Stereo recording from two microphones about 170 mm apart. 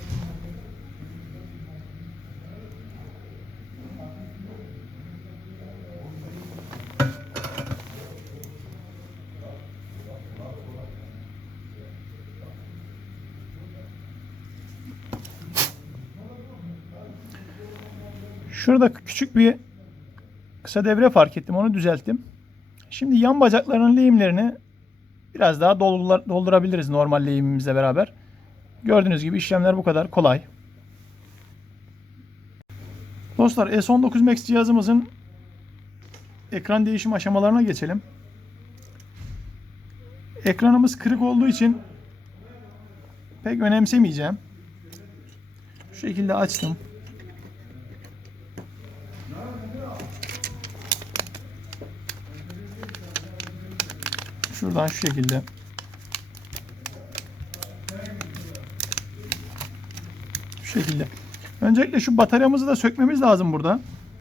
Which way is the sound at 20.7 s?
5° left (ahead or behind).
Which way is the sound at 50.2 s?
65° right (ahead or behind).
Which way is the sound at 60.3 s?
5° right (ahead or behind).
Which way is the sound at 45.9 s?
10° right (ahead or behind).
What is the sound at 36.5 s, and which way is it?
Speech, 5° right (ahead or behind).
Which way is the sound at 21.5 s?
5° left (ahead or behind).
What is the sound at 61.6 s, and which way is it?
Speech, 5° right (ahead or behind).